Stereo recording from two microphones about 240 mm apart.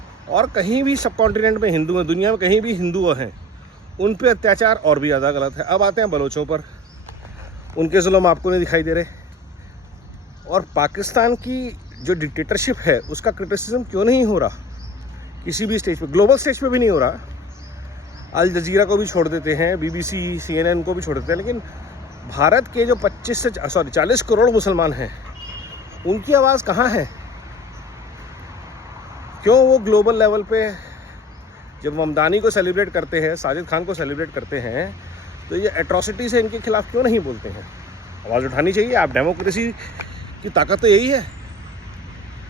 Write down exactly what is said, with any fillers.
और कहीं भी सब कॉन्टिनेंट में हिंदू हैं, दुनिया में कहीं भी हिंदू हैं, उन पे अत्याचार और भी ज़्यादा गलत है। अब आते हैं बलोचों पर, उनके जुल्म आपको नहीं दिखाई दे रहे। और पाकिस्तान की जो डिक्टेटरशिप है उसका क्रिटिसिज्म क्यों नहीं हो रहा किसी भी स्टेज पे, ग्लोबल स्टेज पे भी नहीं हो रहा। अल जजीरा को भी छोड़ देते हैं, बीबीसी, सीएनएन को भी छोड़ देते हैं, लेकिन भारत के जो पच्चीस से सॉरी चालीस करोड़ मुसलमान हैं उनकी आवाज़ कहाँ है? क्यों वो ग्लोबल लेवल पे जब ममदानी को सेलिब्रेट करते हैं, साजिद खान को सेलिब्रेट करते हैं, तो ये एट्रॉसिटीज़ है इनके खिलाफ क्यों नहीं बोलते हैं? आवाज़ उठानी चाहिए। आप डेमोक्रेसी की ताकत तो यही है।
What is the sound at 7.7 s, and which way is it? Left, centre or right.
Speech, centre.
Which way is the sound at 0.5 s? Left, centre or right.
Right.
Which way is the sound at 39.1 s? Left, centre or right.
Centre.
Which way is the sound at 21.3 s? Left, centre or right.
Centre.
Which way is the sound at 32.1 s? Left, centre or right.
Centre.